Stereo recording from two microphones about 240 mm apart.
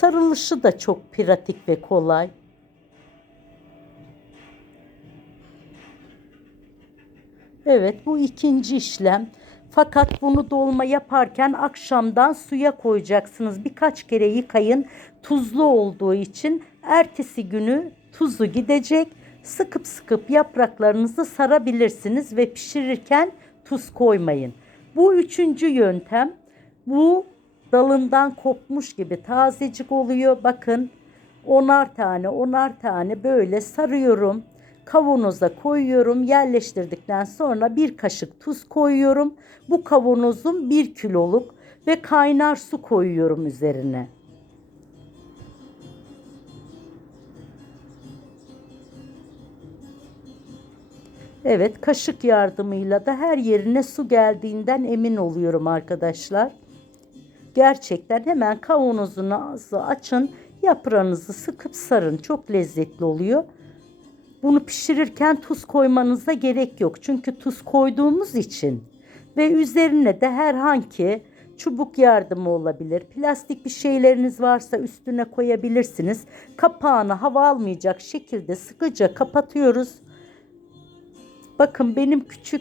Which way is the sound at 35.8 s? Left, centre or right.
Centre.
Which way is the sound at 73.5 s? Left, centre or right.
Centre.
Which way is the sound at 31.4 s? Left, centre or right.
Centre.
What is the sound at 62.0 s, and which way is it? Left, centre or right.
A woman's voice, centre.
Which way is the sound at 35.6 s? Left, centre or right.
Centre.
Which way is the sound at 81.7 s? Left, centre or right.
Centre.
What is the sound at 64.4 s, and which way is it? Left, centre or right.
Speech, centre.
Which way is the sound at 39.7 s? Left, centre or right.
Centre.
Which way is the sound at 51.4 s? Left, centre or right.
Centre.